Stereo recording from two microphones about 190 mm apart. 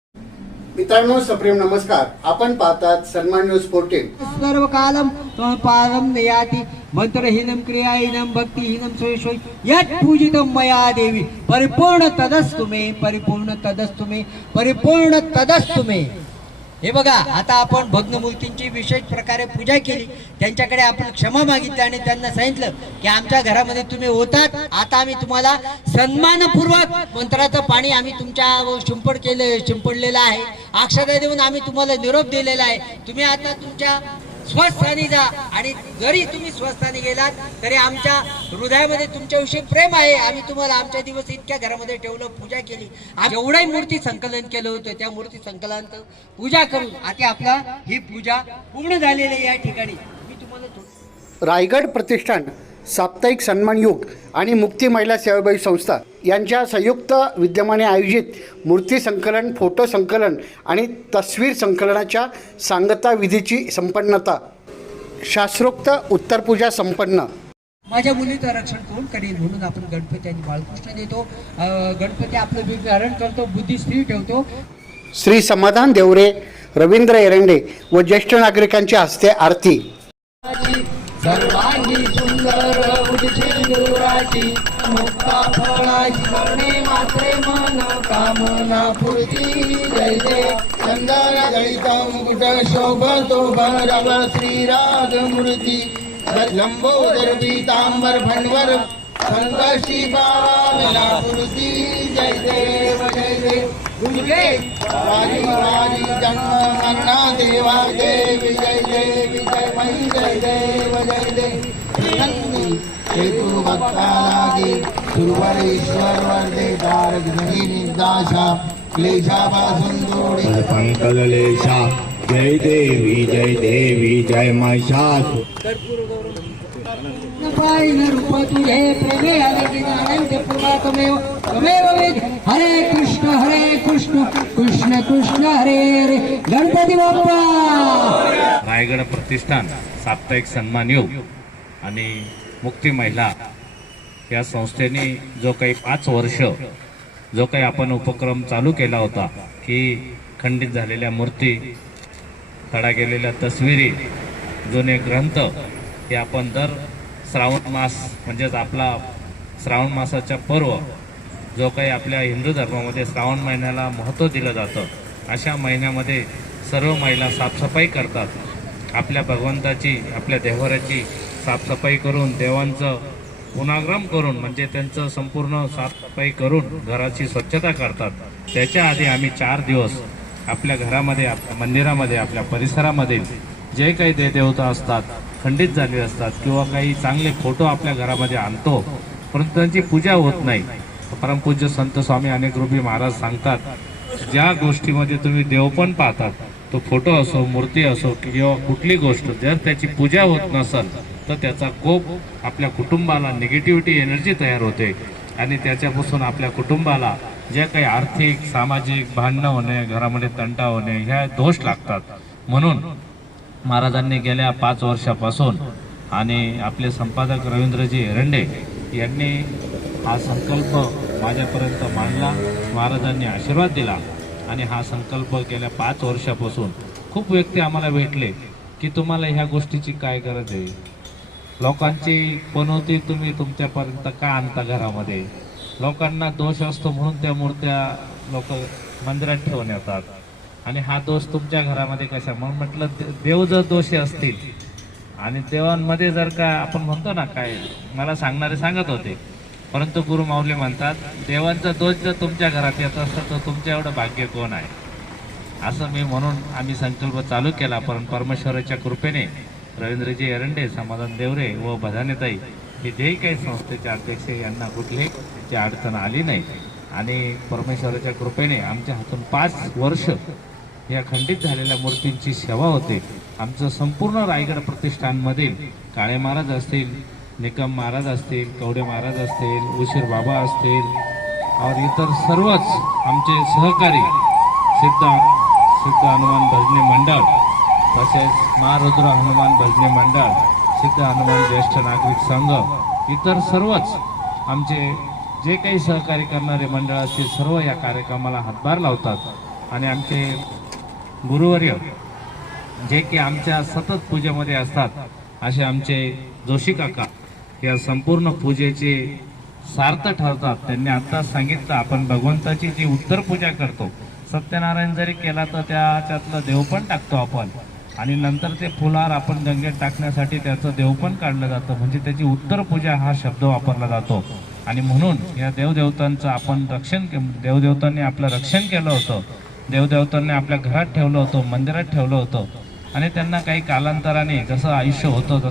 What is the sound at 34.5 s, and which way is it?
A man's voice, 30° left (ahead or behind).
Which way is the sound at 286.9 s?
30° left (ahead or behind).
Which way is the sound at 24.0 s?
30° left (ahead or behind).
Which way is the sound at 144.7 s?
60° left (ahead or behind).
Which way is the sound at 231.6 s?
20° left (ahead or behind).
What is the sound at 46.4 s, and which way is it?
Speech, 25° left (ahead or behind).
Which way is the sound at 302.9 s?
15° left (ahead or behind).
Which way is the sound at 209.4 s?
5° left (ahead or behind).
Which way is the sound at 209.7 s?
30° left (ahead or behind).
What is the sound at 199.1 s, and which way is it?
Speech, 90° left.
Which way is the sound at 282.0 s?
20° left (ahead or behind).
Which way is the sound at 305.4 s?
25° left (ahead or behind).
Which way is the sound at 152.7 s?
60° left (ahead or behind).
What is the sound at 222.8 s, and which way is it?
A man's voice, 30° left (ahead or behind).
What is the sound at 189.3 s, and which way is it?
Speech, 10° left (ahead or behind).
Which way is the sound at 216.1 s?
Centre (ahead or behind).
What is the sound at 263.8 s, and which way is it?
Speech, 15° left (ahead or behind).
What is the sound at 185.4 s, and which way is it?
Speech, 10° left (ahead or behind).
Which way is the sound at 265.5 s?
20° left (ahead or behind).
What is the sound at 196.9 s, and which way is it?
Speech, 60° left (ahead or behind).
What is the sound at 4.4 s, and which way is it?
A man's voice, 25° left (ahead or behind).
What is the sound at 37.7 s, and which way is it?
A man's voice, 35° left (ahead or behind).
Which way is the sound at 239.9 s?
20° left (ahead or behind).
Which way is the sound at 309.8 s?
25° left (ahead or behind).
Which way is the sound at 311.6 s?
15° left (ahead or behind).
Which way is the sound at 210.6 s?
5° right (ahead or behind).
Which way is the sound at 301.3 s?
15° left (ahead or behind).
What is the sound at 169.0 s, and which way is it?
Speech, 55° left (ahead or behind).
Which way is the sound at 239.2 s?
20° left (ahead or behind).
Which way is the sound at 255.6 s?
Centre (ahead or behind).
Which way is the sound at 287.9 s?
25° left (ahead or behind).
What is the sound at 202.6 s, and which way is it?
Speech, 50° left (ahead or behind).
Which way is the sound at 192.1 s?
15° left (ahead or behind).